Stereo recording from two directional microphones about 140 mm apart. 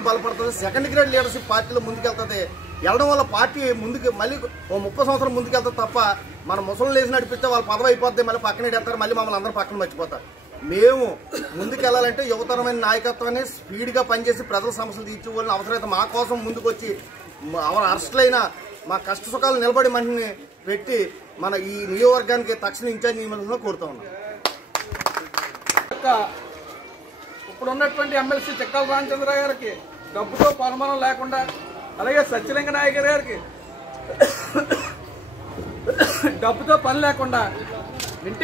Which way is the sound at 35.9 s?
15° left (ahead or behind).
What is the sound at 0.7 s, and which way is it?
A man's voice, 20° left (ahead or behind).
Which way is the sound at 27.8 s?
10° left (ahead or behind).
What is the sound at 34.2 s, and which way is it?
Cough, 20° left (ahead or behind).